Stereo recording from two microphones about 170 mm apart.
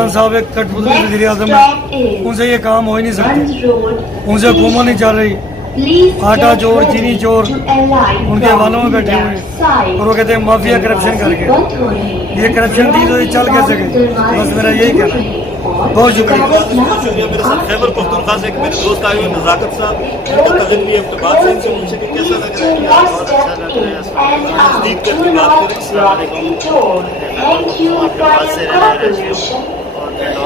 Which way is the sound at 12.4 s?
10° left (ahead or behind).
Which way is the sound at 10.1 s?
Centre (ahead or behind).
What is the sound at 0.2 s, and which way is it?
A man's voice, 5° right (ahead or behind).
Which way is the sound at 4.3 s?
5° right (ahead or behind).